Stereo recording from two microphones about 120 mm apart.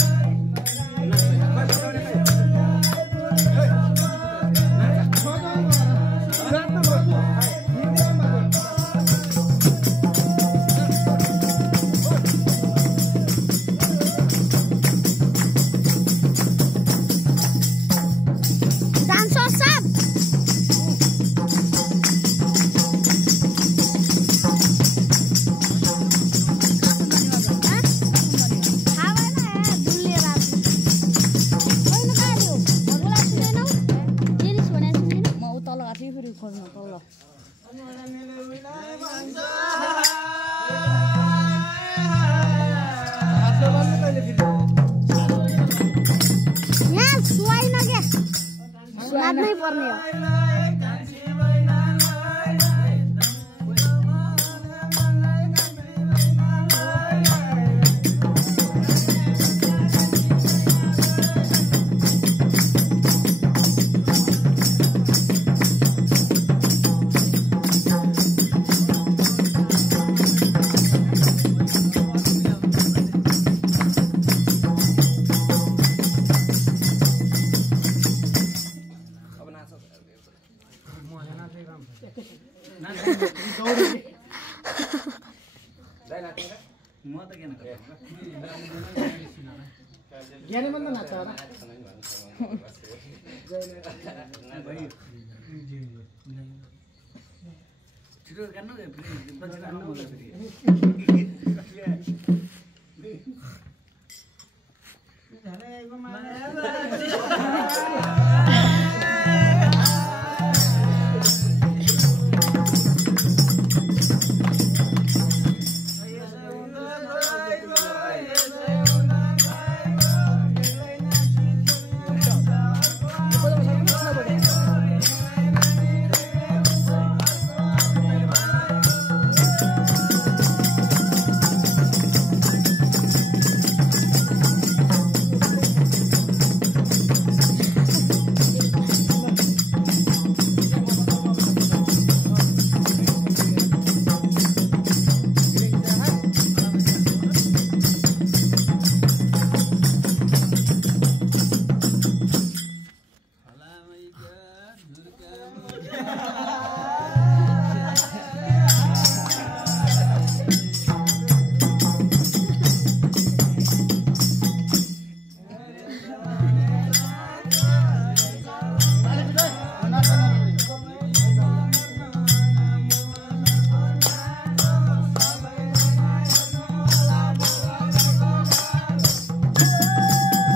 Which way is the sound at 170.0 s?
10° right (ahead or behind).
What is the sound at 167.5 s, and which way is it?
Music, 10° right (ahead or behind).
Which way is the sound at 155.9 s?
25° right (ahead or behind).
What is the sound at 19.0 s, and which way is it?
Music, 20° right (ahead or behind).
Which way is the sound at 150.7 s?
60° right (ahead or behind).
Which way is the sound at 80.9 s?
25° right (ahead or behind).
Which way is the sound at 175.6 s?
20° right (ahead or behind).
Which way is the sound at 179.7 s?
15° right (ahead or behind).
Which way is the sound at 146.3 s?
10° right (ahead or behind).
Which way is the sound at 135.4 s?
10° right (ahead or behind).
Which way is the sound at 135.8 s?
20° right (ahead or behind).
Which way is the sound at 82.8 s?
20° right (ahead or behind).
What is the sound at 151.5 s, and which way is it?
Music, 45° right (ahead or behind).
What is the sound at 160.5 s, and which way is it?
Music, 5° right (ahead or behind).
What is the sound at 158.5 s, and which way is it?
Music, 15° right (ahead or behind).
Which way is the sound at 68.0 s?
20° right (ahead or behind).